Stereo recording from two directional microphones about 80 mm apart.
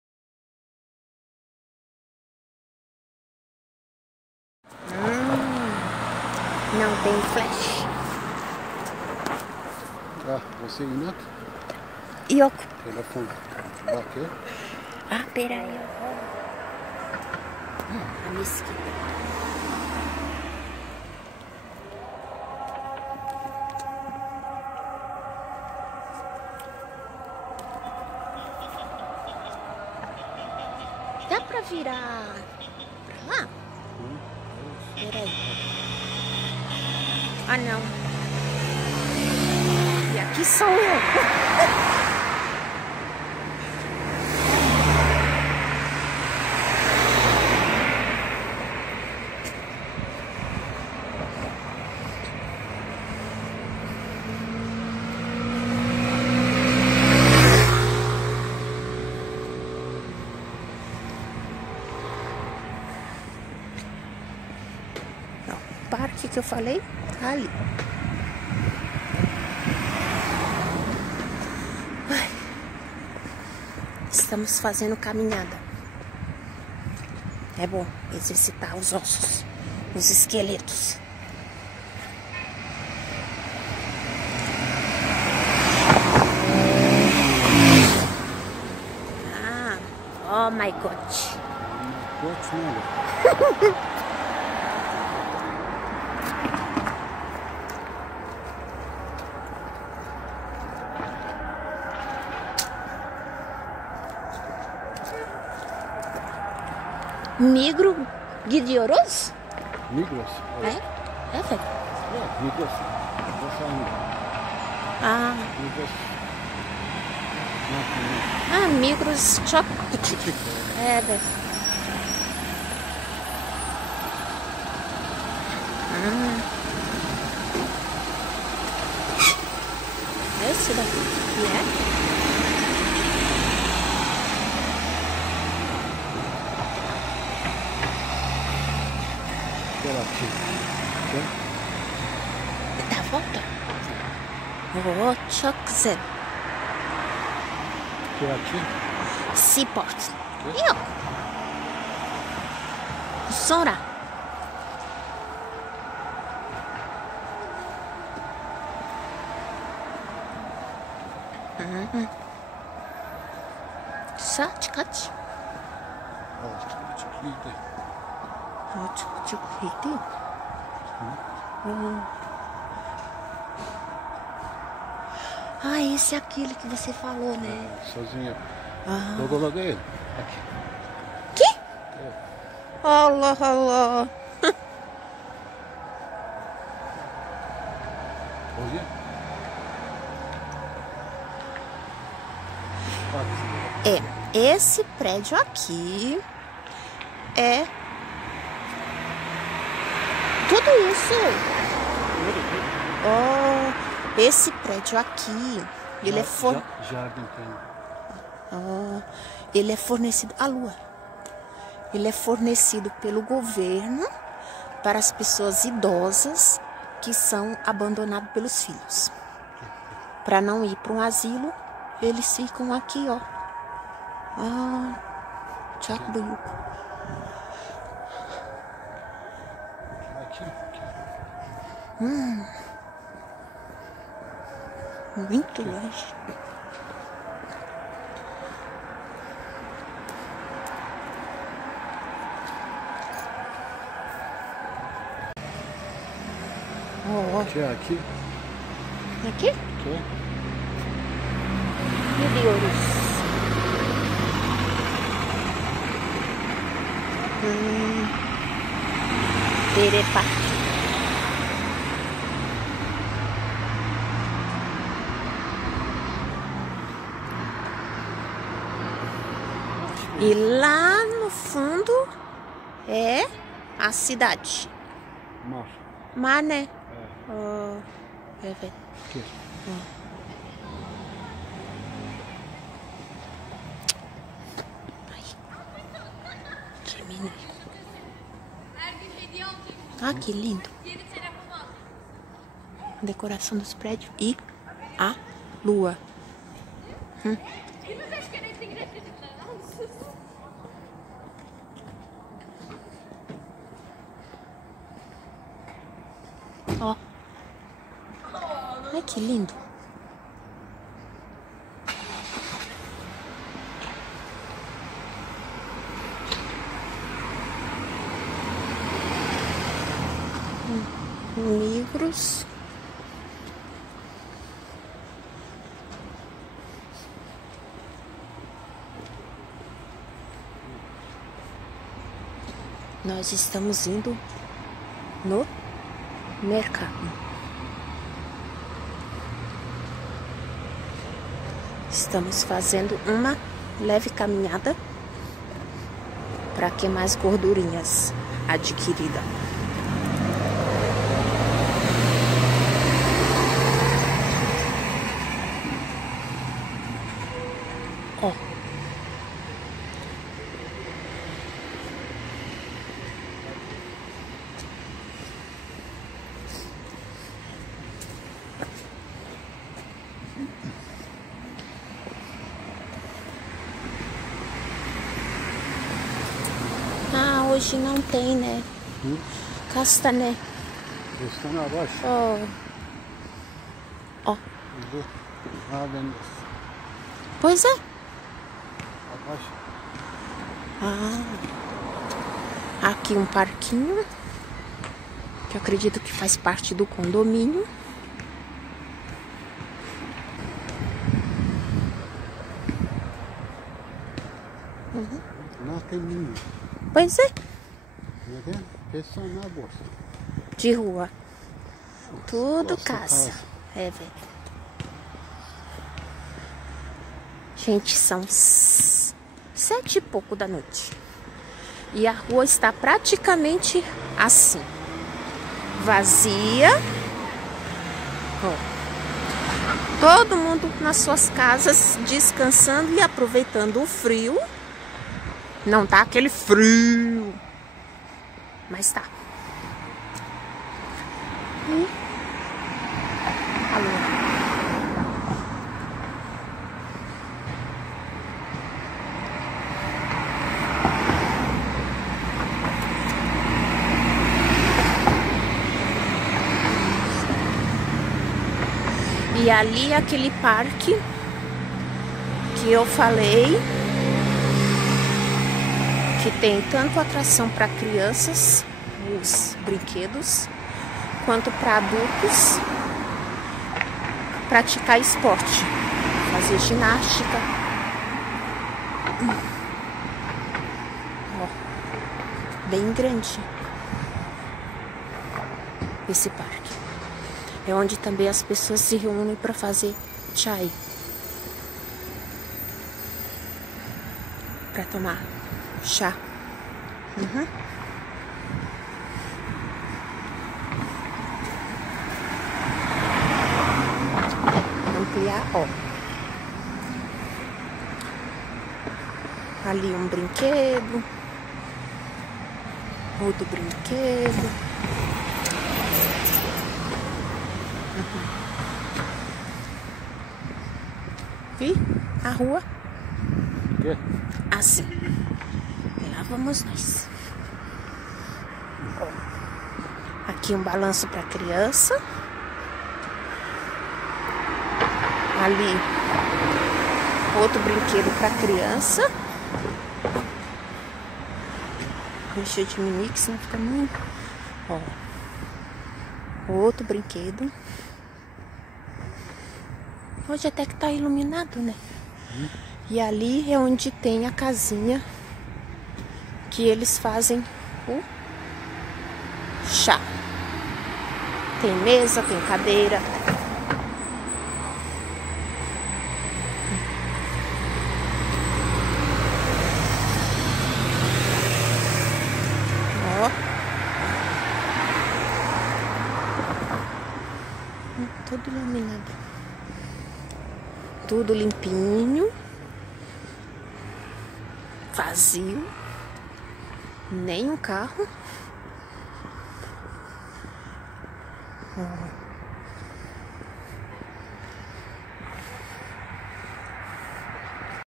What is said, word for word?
Now being fresh. Ah, você inak? Yok. Telefon. Bak ya. Ah, peraí. A miski. Dá pra virar pra lá? Hum. Peraí. Ah, não. E aqui sou eu. O parque que eu falei tá ali. Ai. Estamos fazendo caminhada. É bom exercitar os ossos, os esqueletos. Ah, oh my God. What's nada? Migros gidiyoruz? Migros. Evet. Evet. Evet, Migros. Ah. Migros. Ah, Migros çok küçük. Evet. Ah. Esse daqui que é? Dá volta? Oh, çok güzel. Seaport. Yok. Sonra. Hı hı. Saat kaç? Altı buçuk yedi. Altı buçuk yedi. Hmm. Ah, esse é aquele que você falou, né? É, sozinha. Ah. Todo lado é ele. Aqui. Que? É. Allah Allah. Olha. É, esse prédio aqui é tudo isso. Oh, esse prédio aqui, ele já, é for... já, já oh, ele é fornecido a lua. Ele é fornecido pelo governo para as pessoas idosas que são abandonadas pelos filhos. Para não ir para um asilo, eles ficam aqui, ó. Ah, tchac buyuk. Hum. Muito longe. Oh, aqui, aqui. Aqui? Aqui. Meu Deus. Hum. Terepa. E lá no fundo é a cidade. Mar. Mar, né? É. Oh, é ver. Aqui. Oh. Ah, que lindo. A decoração dos prédios e a lua. Hum. Ó. Ai, que lindo. Livros. Nós estamos indo no mercado. Estamos fazendo uma leve caminhada para que mais gordurinhas adquiridas. Ó. Ah, hoje não tem, né? Hum? Castané. Castané abaixo. Ó. Ó. Pois é. Ah, aqui um parquinho, que eu acredito que faz parte do condomínio. Uhum. Não tem ninguém. Pois é. É só na bolsa. De rua. Tudo caça. É, velho. Gente, são sete e pouco da noite. E a rua está praticamente assim. Vazia. Ó. Todo mundo nas suas casas descansando e aproveitando o frio. Não tá aquele frio. Mas tá. E... Alô. E ali aquele parque que eu falei, que tem tanto atração para crianças, os brinquedos, quanto para adultos praticar esporte, fazer ginástica. Ó, bem grande esse parque. É onde também as pessoas se reúnem para fazer chai. Para tomar chá. Uhum. Ampliar, ó. Ali um brinquedo. Outro brinquedo. E a rua que? Assim. Lá vamos nós. Aqui um balanço para criança. Ali outro brinquedo para criança. Deixa eu diminuir que senão fica muito. Ó. Outro brinquedo. Hoje até que tá iluminado, né? Hum. E ali é onde tem a casinha que eles fazem o chá. Tem mesa, tem cadeira. Ó. Tudo iluminado. Tudo limpinho, vazio, nem um carro.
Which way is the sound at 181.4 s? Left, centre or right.
Centre.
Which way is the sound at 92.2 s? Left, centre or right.
Centre.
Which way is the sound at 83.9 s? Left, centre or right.
Left.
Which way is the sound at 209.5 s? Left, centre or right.
Right.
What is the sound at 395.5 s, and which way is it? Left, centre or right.
Speech, centre.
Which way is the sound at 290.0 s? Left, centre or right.
Left.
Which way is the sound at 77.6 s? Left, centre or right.
Left.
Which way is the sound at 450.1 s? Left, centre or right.
Left.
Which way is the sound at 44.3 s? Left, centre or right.
Right.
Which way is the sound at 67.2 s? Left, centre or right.
Left.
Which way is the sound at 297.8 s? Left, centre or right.
Left.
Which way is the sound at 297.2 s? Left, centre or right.
Left.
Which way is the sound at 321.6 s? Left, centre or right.
Left.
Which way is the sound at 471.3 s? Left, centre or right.
Centre.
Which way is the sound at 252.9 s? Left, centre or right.
Centre.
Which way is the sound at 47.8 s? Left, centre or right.
Centre.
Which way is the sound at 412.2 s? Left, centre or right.
Left.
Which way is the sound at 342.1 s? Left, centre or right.
Left.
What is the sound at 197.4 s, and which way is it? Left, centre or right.
Speech, right.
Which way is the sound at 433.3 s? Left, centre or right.
Right.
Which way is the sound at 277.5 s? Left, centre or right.
Centre.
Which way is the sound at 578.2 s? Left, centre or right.
Centre.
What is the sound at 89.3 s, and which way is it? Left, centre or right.
Vehicle, centre.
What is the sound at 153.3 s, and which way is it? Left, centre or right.
Speech, centre.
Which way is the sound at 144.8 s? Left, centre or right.
Centre.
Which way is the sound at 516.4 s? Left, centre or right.
Centre.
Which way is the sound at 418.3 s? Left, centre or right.
Left.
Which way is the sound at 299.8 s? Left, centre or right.
Left.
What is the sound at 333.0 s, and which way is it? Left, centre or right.
Speech, left.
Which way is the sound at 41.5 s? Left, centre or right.
Right.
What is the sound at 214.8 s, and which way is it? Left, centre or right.
Speech, right.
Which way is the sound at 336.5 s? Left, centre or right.
Left.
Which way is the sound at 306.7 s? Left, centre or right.
Centre.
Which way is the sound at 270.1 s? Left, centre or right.
Centre.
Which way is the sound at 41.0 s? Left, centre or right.
Centre.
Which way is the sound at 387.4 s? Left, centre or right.
Right.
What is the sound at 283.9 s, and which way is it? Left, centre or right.
Vehicle, centre.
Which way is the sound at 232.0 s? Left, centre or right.
Left.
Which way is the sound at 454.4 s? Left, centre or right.
Centre.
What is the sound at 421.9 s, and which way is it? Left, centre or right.
A woman's voice, centre.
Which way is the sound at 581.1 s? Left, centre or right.
Centre.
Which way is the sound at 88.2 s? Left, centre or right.
Centre.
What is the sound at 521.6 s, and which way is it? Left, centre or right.
Speech, centre.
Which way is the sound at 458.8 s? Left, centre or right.
Centre.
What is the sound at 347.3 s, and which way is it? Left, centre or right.
Speech, left.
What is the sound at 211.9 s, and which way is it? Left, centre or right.
Speech, right.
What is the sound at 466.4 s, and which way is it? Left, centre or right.
Speech, centre.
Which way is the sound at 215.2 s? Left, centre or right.
Right.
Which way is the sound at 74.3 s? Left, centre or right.
Left.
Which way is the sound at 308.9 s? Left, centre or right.
Right.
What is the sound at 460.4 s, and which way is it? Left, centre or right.
Speech, centre.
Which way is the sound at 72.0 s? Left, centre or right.
Left.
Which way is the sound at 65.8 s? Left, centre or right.
Centre.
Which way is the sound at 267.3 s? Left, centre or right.
Centre.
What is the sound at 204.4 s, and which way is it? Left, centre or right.
A woman's voice, right.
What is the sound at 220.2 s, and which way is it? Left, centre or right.
A woman's voice, right.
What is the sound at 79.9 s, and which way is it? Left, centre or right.
A woman's voice, left.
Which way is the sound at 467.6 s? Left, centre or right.
Centre.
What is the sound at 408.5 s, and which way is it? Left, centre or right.
Speech, left.